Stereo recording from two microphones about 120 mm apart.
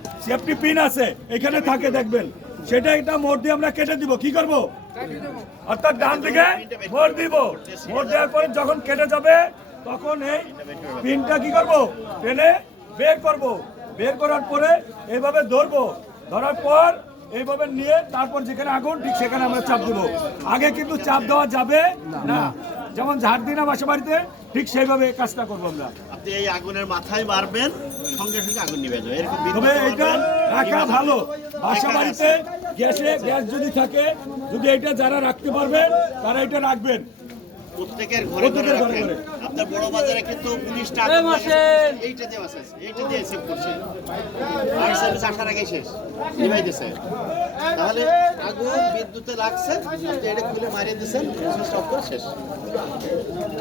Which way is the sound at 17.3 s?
40° right (ahead or behind).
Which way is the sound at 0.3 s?
10° right (ahead or behind).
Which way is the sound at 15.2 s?
25° right (ahead or behind).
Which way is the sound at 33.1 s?
45° right (ahead or behind).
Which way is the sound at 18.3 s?
20° right (ahead or behind).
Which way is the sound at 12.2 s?
25° right (ahead or behind).